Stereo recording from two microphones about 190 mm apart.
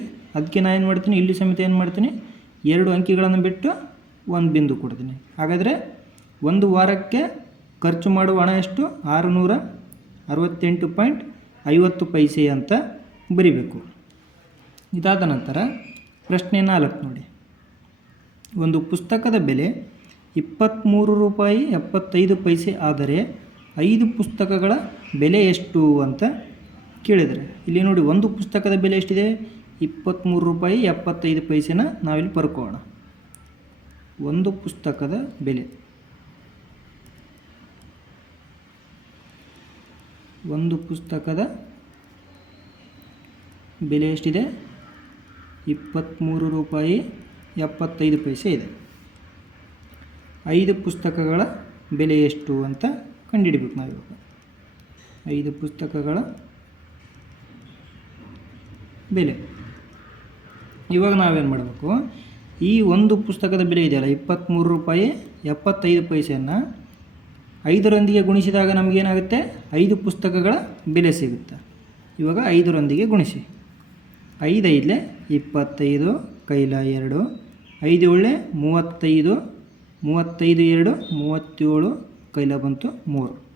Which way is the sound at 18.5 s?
40° right (ahead or behind).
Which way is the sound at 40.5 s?
35° right (ahead or behind).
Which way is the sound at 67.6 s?
35° right (ahead or behind).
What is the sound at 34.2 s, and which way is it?
Speech, 35° right (ahead or behind).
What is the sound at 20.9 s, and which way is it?
Speech, 40° right (ahead or behind).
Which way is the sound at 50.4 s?
35° right (ahead or behind).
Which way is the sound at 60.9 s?
35° right (ahead or behind).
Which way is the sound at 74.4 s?
40° right (ahead or behind).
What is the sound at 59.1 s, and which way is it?
Speech, 35° right (ahead or behind).